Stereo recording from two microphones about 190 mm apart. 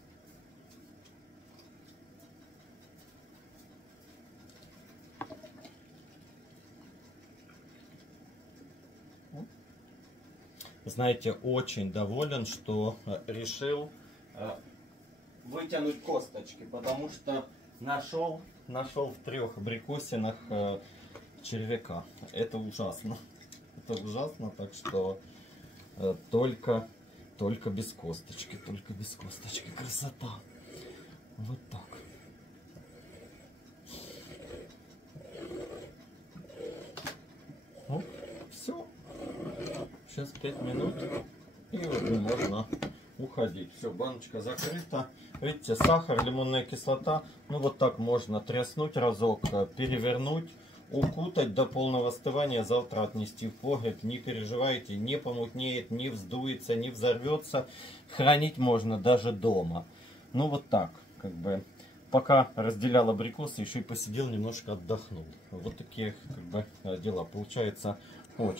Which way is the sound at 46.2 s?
30° left (ahead or behind).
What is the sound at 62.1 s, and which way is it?
Speech, 25° left (ahead or behind).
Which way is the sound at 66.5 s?
30° left (ahead or behind).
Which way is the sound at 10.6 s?
35° left (ahead or behind).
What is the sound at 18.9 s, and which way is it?
Speech, 40° left (ahead or behind).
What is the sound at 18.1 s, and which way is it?
Speech, 15° right (ahead or behind).